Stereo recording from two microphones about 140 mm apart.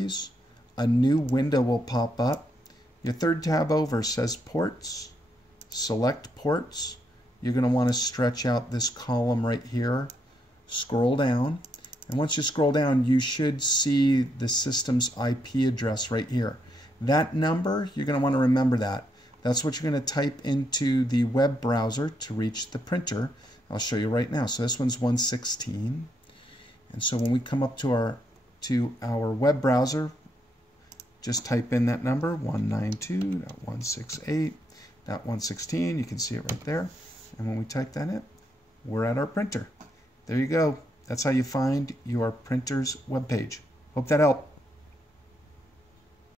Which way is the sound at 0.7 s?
30° left (ahead or behind).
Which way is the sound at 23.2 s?
30° left (ahead or behind).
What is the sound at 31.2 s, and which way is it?
Speech, 25° left (ahead or behind).